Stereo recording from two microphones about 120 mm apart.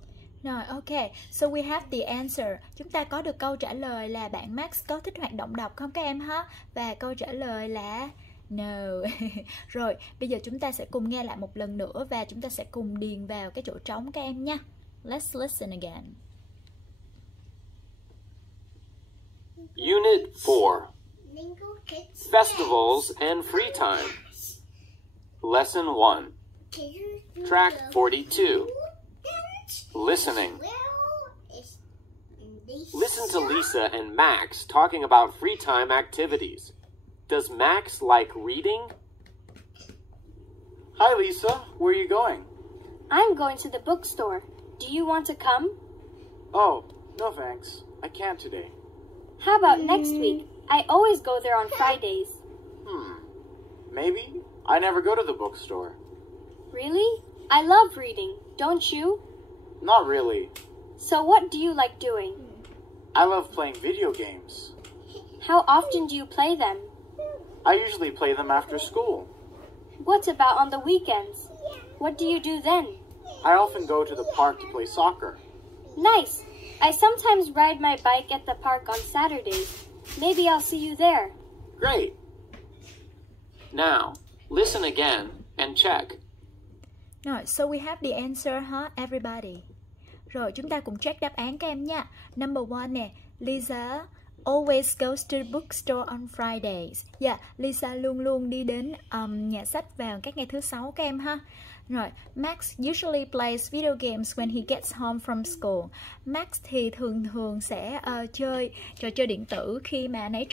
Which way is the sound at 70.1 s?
35° right (ahead or behind).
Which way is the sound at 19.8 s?
35° right (ahead or behind).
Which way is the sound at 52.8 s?
35° right (ahead or behind).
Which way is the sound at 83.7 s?
40° right (ahead or behind).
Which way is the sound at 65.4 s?
35° right (ahead or behind).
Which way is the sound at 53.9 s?
35° right (ahead or behind).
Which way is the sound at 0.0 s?
25° left (ahead or behind).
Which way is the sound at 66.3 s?
35° right (ahead or behind).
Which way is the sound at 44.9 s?
35° right (ahead or behind).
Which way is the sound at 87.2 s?
20° left (ahead or behind).